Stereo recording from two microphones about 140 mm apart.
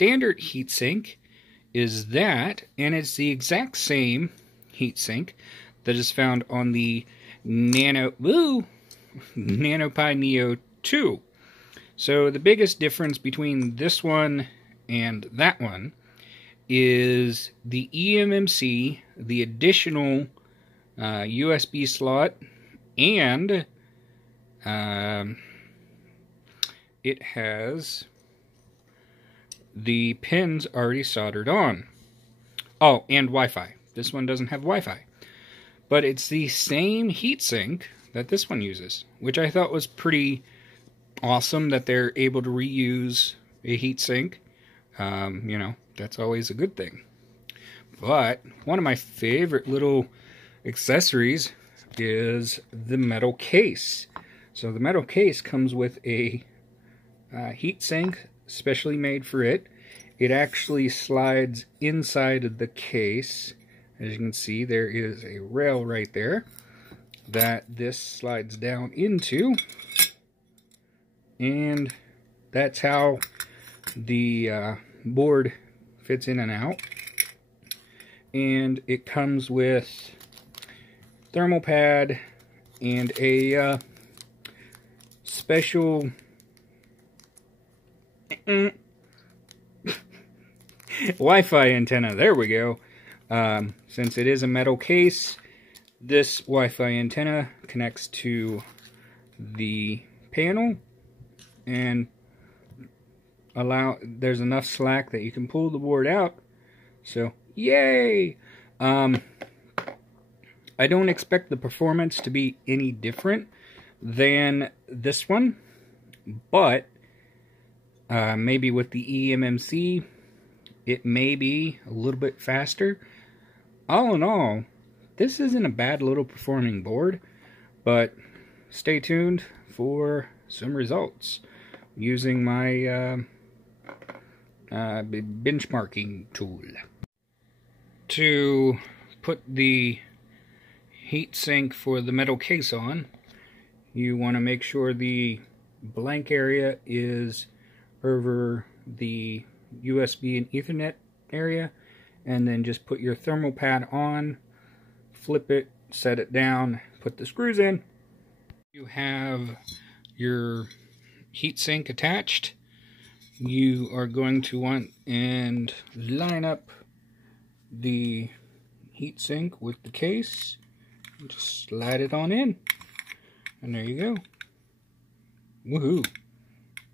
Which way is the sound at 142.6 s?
15° left (ahead or behind).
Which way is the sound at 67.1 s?
5° left (ahead or behind).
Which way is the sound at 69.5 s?
20° right (ahead or behind).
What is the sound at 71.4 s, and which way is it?
Speech, 10° left (ahead or behind).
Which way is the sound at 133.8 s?
10° right (ahead or behind).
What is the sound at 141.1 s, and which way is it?
Speech, centre (ahead or behind).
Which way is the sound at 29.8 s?
5° right (ahead or behind).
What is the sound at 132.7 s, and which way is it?
Speech, 10° left (ahead or behind).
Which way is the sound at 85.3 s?
10° left (ahead or behind).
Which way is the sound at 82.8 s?
10° left (ahead or behind).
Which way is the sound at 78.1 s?
10° left (ahead or behind).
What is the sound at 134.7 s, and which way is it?
Speech, 10° left (ahead or behind).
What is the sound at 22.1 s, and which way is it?
Speech, 5° right (ahead or behind).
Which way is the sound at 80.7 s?
10° left (ahead or behind).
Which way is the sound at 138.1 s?
Centre (ahead or behind).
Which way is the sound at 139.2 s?
10° right (ahead or behind).